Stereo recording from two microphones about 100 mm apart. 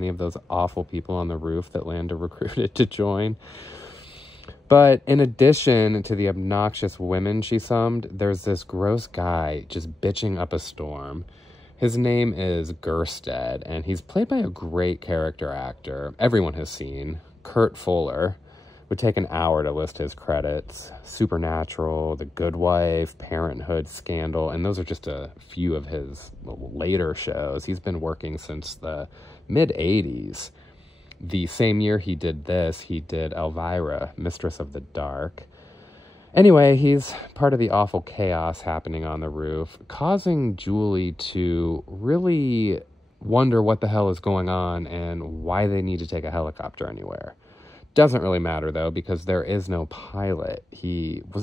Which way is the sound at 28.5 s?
5° right (ahead or behind).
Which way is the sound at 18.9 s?
30° left (ahead or behind).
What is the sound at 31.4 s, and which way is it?
Speech, 60° left (ahead or behind).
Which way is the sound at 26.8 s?
30° left (ahead or behind).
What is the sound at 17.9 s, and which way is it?
Speech, 15° right (ahead or behind).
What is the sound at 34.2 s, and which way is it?
Speech, 50° left (ahead or behind).